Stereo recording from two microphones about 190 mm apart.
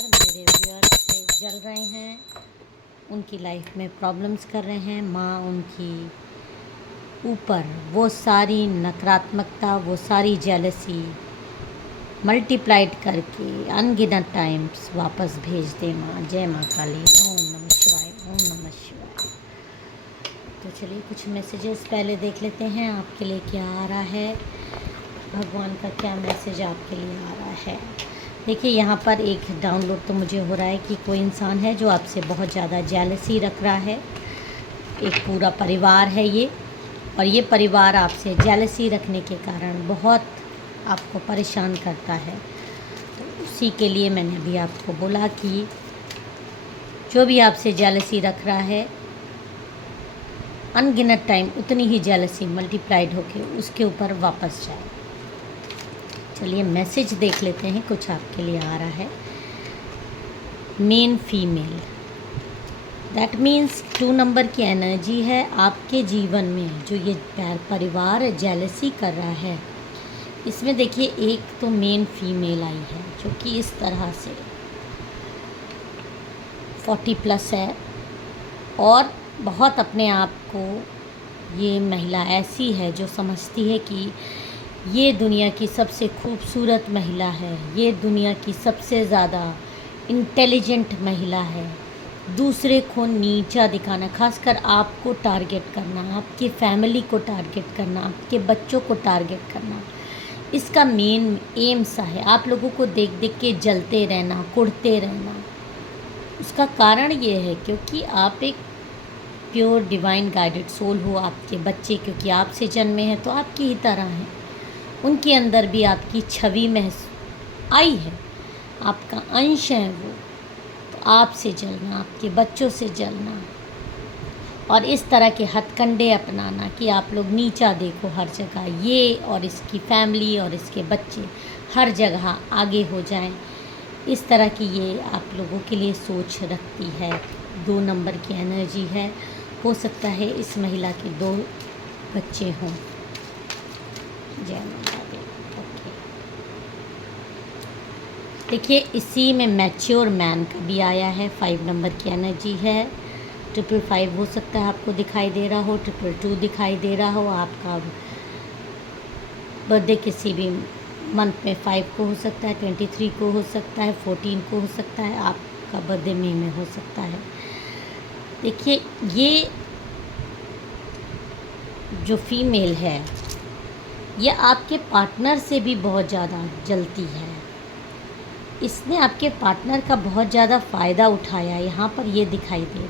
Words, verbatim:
मेरे व्यूअर्स से जल रहे हैं, उनकी लाइफ में प्रॉब्लम्स कर रहे हैं। माँ उनकी ऊपर वो सारी नकारात्मकता, वो सारी जेलसी मल्टीप्लाइड करके अनगिनत टाइम्स वापस भेज दे माँ। जय माँ काली। ओम नमः शिवाय, ओम नमः शिवाय। तो चलिए कुछ मैसेजेस पहले देख लेते हैं आपके लिए क्या आ रहा है, भगवान का क्या मैसेज आपके लिए आ रहा है। देखिए यहाँ पर एक डाउनलोड तो मुझे हो रहा है कि कोई इंसान है जो आपसे बहुत ज़्यादा जेलसी रख रहा है। एक पूरा परिवार है ये, और ये परिवार आपसे जेलसी रखने के कारण बहुत आपको परेशान करता है। तो उसी के लिए मैंने अभी आपको बोला कि जो भी आपसे जेलसी रख रहा है, अनगिनत टाइम उतनी ही जेलसी मल्टीप्लाइड होके उसके ऊपर वापस जाए। चलिए मैसेज देख लेते हैं, कुछ आपके लिए आ रहा है। Main female, that means to number की एनर्जी है आपके जीवन में। जो ये परिवार जेलसी कर रहा है, इसमें देखिए एक तो मेन फीमेल आई है जो कि इस तरह से फोर्टी प्लस है, और बहुत अपने आप को ये महिला ऐसी है जो समझती है कि ये दुनिया की सबसे खूबसूरत महिला है, ये दुनिया की सबसे ज़्यादा इंटेलिजेंट महिला है। दूसरे को नीचा दिखाना, खासकर आपको टारगेट करना, आपकी फैमिली को टारगेट करना, आपके बच्चों को टारगेट करना, इसका मेन एम सा है। आप लोगों को देख देख के जलते रहना, कुढ़ते रहना। उसका कारण ये है क्योंकि आप एक प्योर डिवाइन गाइडेड सोल हो। आपके बच्चे क्योंकि आपसे जन्मे हैं तो आपकी ही तरह हैं, उनके अंदर भी आपकी छवि महसूस आई है, आपका अंश है वो। तो आपसे जलना, आपके बच्चों से जलना, और इस तरह के हथकंडे अपनाना कि आप लोग नीचा देखो हर जगह, ये और इसकी फैमिली और इसके बच्चे हर जगह आगे हो जाएं, इस तरह की ये आप लोगों के लिए सोच रखती है। दो नंबर की एनर्जी है। हो सकता है इस महिला के दो बच्चे हों। जय माता दी। ओके, देखिए इसी में मैच्योर मैन का भी आया है। फाइव नंबर की एनर्जी है। ट्रिपल फाइव हो सकता है आपको दिखाई दे रहा हो, ट्रिपल टू दिखाई दे रहा हो। आपका बर्थडे किसी भी मंथ में फाइव को हो सकता है, ट्वेंटी थ्री को हो सकता है, फोर्टीन को हो सकता है, आपका बर्थडे मई में हो सकता है। देखिए ये जो फीमेल है ये आपके पार्टनर से भी बहुत ज़्यादा जलती है। इसने आपके पार्टनर का बहुत ज़्यादा फ़ायदा उठाया, यहाँ पर ये दिखाई दे रहा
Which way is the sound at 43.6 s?
40° left (ahead or behind).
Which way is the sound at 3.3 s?
35° left (ahead or behind).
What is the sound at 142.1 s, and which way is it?
A woman's voice, 40° left (ahead or behind).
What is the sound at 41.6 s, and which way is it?
A woman's voice, 45° left (ahead or behind).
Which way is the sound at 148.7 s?
40° left (ahead or behind).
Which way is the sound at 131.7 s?
35° left (ahead or behind).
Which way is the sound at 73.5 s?
35° left (ahead or behind).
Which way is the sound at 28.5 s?
40° left (ahead or behind).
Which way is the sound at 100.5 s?
35° left (ahead or behind).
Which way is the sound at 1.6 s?
40° left (ahead or behind).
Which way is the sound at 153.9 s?
35° left (ahead or behind).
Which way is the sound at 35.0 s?
40° left (ahead or behind).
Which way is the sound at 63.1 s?
35° left (ahead or behind).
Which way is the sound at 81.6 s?
30° left (ahead or behind).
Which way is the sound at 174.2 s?
30° left (ahead or behind).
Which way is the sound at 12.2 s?
45° left (ahead or behind).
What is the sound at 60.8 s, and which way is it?
Speech, 35° left (ahead or behind).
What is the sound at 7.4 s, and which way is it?
A woman's voice, 45° left (ahead or behind).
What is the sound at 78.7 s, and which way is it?
A woman's voice, 30° left (ahead or behind).